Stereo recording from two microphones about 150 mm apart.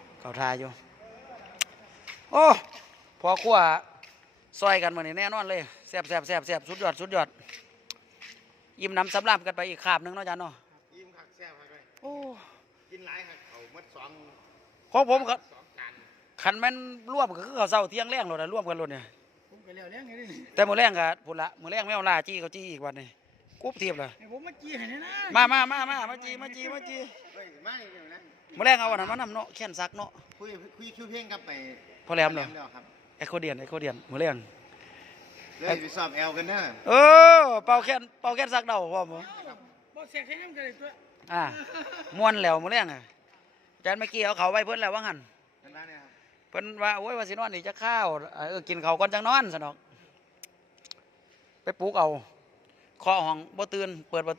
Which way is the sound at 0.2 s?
15° right (ahead or behind).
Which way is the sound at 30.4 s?
30° right (ahead or behind).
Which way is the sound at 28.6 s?
5° left (ahead or behind).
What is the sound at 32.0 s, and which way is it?
A man's voice, 5° right (ahead or behind).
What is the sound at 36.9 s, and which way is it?
Speech, centre (ahead or behind).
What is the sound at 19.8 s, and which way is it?
Speech, 70° right (ahead or behind).